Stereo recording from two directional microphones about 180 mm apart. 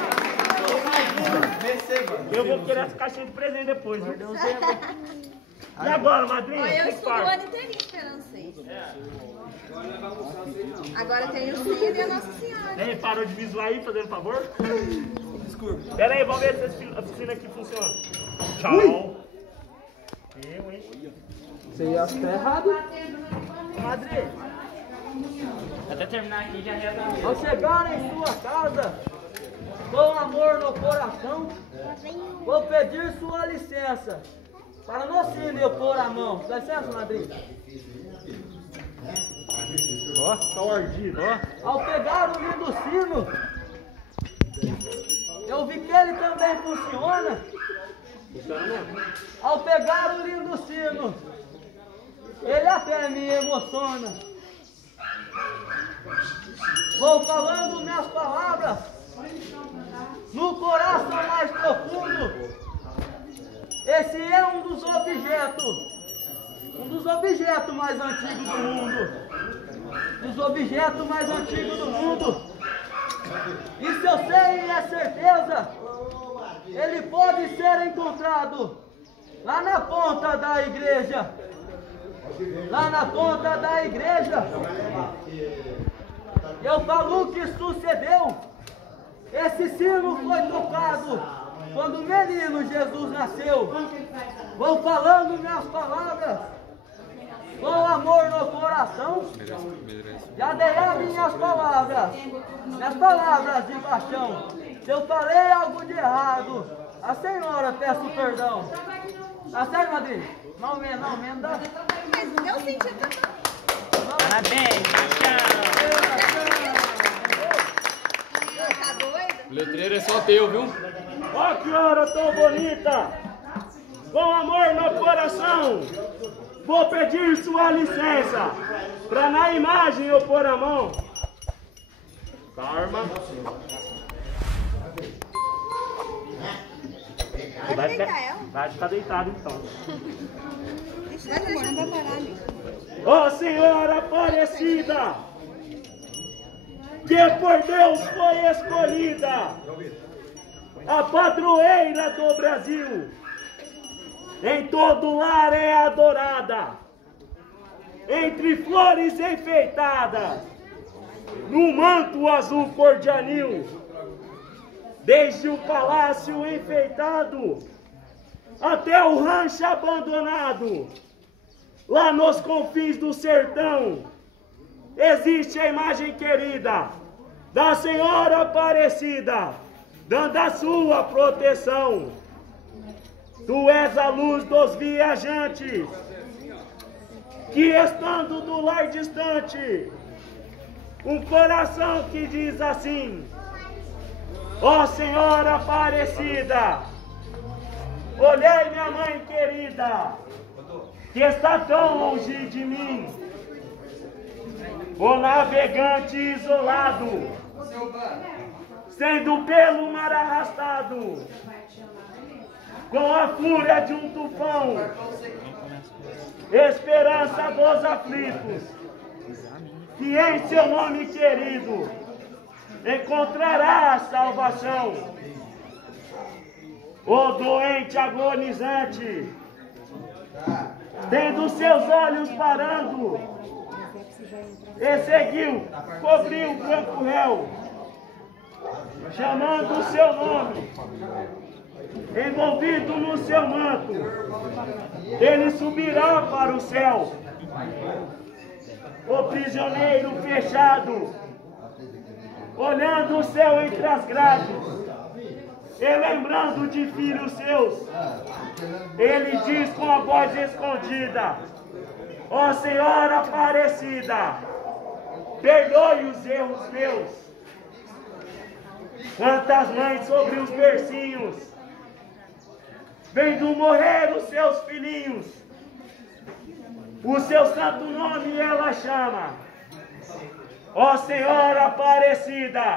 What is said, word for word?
Eu vou querer as caixinhas de presente depois. Viu? E agora, madrinha? Eu estudo o ano inteirinho esperando vocês. Agora tem o Cid e a Nossa Senhora. Ei, parou de visual aí, fazendo favor? Desculpa. Pera aí, vamos ver se essa oficina aqui funciona. Tchau. Ui. Eu, hein? Você ia ficar errado. Madre. Até terminar aqui já reza. Ao chegar em sua casa, com amor no coração, vou pedir sua licença para no sino eu pôr a mão. Dá licença, madrinha? Ó, tá ordido, ó. Ao pegar o lindo sino, eu vi que ele também funciona. Ao pegar o lindo sino, ele até me emociona. Vou falando minhas palavras no coração mais profundo. Esse é um dos objetos, um dos objetos mais antigos do mundo. Dos objetos mais antigos do mundo. Isso eu sei e é certeza. Ele pode ser encontrado lá na ponta da igreja. Lá na ponta da igreja. Eu falo o que sucedeu. Esse sino foi tocado quando o menino Jesus nasceu. Vou falando minhas palavras com amor no coração. Já dei as minhas palavras, minhas palavras de paixão. Se eu falei algo de errado, a senhora peço perdão. Tá certo, madrinha? Não, não, não, não dá. Mas eu senti também. Parabéns, paixão. Tá doida? O letreiro é só teu, viu? Ó, que hora tão bonita! Com amor no coração, vou pedir sua licença pra na imagem eu pôr a mão. Calma. Vai ficar, vai ficar deitado então. Ó, oh, Senhora Aparecida, que por Deus foi escolhida, a padroeira do Brasil, em todo lar é adorada, entre flores enfeitadas, no manto azul cor de anil. Desde o palácio enfeitado até o rancho abandonado, lá nos confins do sertão, existe a imagem querida da Senhora Aparecida, dando a sua proteção. Tu és a luz dos viajantes, que estando do lar distante, um coração que diz assim: ó Senhora Aparecida, olhai minha mãe querida, que está tão longe de mim. O navegante isolado, sendo pelo mar arrastado, com a fúria de um tufão, esperança dos aflitos, que em seu nome querido encontrará a salvação. O doente agonizante, tendo seus olhos parando, e seguiu, cobriu o branco réu, chamando o seu nome, envolvido no seu manto, ele subirá para o céu. O prisioneiro fechado, olhando o céu entre as grades, e lembrando de filhos seus, ele diz com a voz escondida: ó Senhora Aparecida, perdoe os erros meus. Quantas mães sobre os bercinhos, vendo morrer os seus filhinhos, o seu santo nome ela chama: ó Senhora Aparecida.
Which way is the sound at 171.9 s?
20° left (ahead or behind).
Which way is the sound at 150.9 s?
20° left (ahead or behind).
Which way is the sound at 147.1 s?
20° left (ahead or behind).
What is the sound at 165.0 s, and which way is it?
A man's voice, 20° left (ahead or behind).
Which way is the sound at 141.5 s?
60° right (ahead or behind).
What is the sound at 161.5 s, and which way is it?
A man's voice, 10° left (ahead or behind).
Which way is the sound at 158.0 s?
20° left (ahead or behind).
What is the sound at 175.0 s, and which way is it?
A man's voice, 15° left (ahead or behind).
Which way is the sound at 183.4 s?
20° left (ahead or behind).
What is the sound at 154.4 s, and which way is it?
Speech, 15° left (ahead or behind).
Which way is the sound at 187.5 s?
10° left (ahead or behind).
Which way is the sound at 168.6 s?
15° left (ahead or behind).